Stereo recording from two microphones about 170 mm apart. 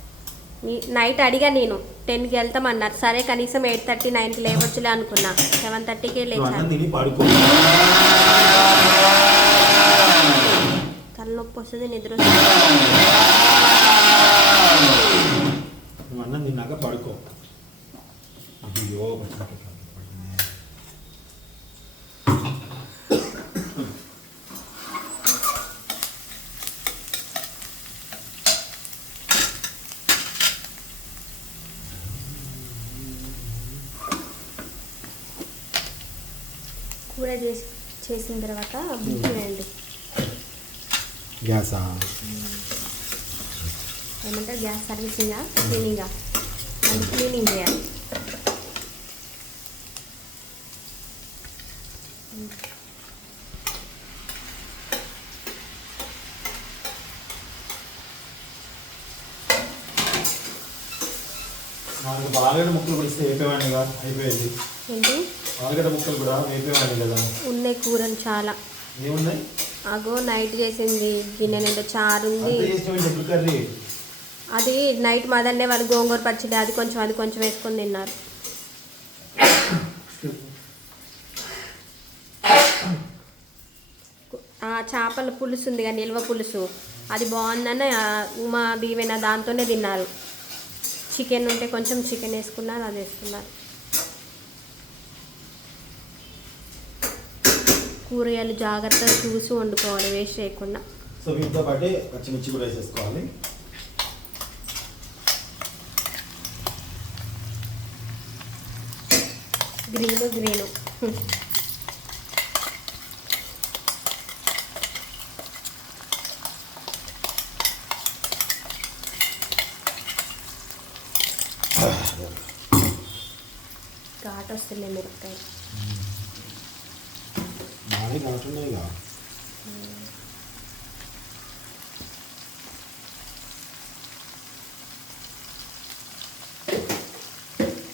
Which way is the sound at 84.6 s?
5° right (ahead or behind).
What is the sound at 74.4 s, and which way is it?
A woman's voice, 20° right (ahead or behind).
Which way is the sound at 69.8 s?
15° right (ahead or behind).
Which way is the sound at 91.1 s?
10° right (ahead or behind).